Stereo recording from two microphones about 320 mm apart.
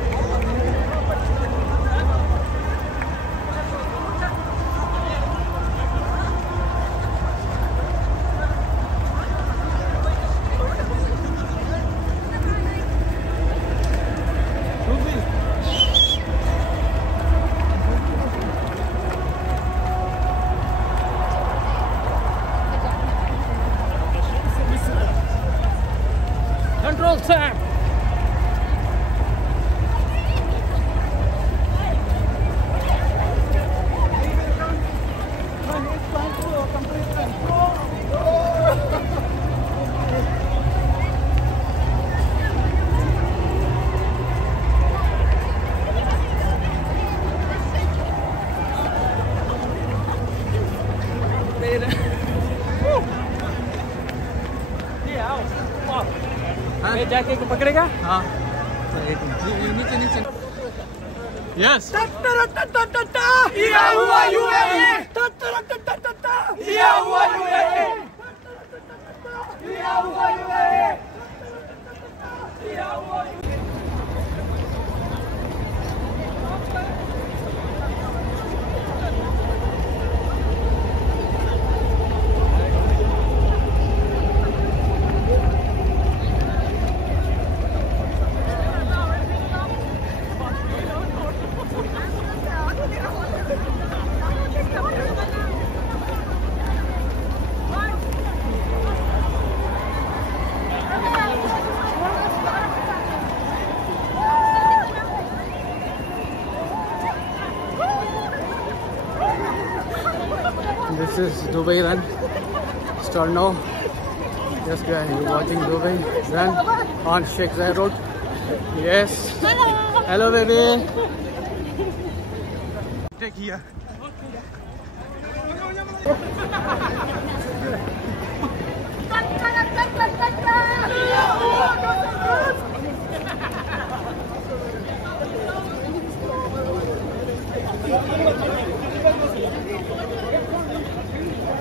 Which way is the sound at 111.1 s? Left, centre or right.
Centre.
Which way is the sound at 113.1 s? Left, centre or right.
Centre.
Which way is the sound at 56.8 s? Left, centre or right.
Centre.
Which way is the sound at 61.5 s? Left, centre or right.
Centre.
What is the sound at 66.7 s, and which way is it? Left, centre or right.
Speech, centre.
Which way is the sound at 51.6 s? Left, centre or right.
Centre.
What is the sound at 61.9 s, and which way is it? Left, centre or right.
Speech, centre.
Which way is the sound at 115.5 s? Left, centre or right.
Centre.